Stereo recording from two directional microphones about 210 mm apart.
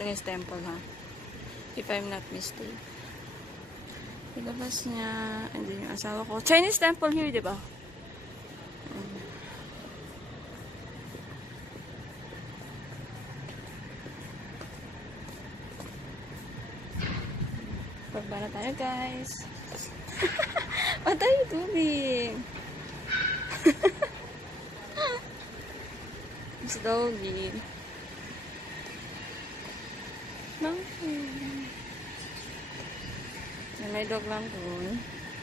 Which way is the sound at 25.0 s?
20° right (ahead or behind).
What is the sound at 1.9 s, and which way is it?
Speech, 5° left (ahead or behind).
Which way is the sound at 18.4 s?
10° right (ahead or behind).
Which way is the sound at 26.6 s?
15° right (ahead or behind).